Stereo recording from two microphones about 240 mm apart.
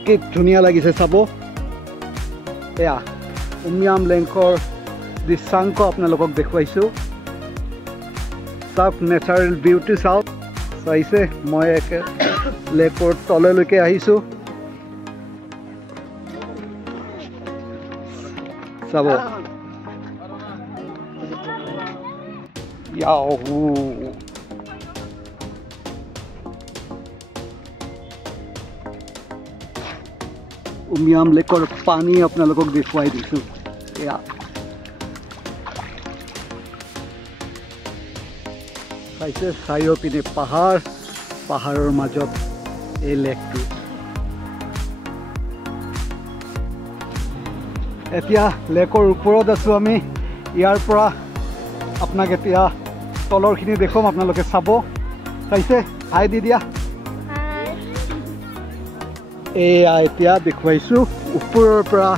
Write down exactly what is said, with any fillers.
কি ধুনীয়া লাগিছে চাব এয়া উমিয়াম লেকৰ দৃশ্যাংক আপোনালোকক দেখুৱাইছোঁ চাওক নেচাৰেল বিউটি চাওক চাইছে মই একে লেকৰ তললৈকে আহিছোঁ চাব ইয়াহু উমিয়াম লেকৰ পানী আপোনালোকক দেখুৱাই দিছোঁ এয়া চাইছে চাৰিওপিনে পাহাৰ পাহাৰৰ মাজত এই লেকটো এতিয়া লেকৰ ওপৰত আছোঁ আমি ইয়াৰ পৰা আপোনাক এতিয়া তলৰখিনি দেখুৱাম আপোনালোকে চাব চাইছে হাই দি দিয়া এয়া এতিয়া দেখুৱাইছোঁ ওপৰৰ পৰা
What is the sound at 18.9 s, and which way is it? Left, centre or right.
Speech, centre.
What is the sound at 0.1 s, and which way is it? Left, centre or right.
Speech, right.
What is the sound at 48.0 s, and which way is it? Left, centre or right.
Speech, centre.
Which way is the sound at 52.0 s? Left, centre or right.
Centre.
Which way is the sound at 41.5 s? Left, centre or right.
Centre.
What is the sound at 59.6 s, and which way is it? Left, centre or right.
Speech, right.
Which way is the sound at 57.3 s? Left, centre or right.
Centre.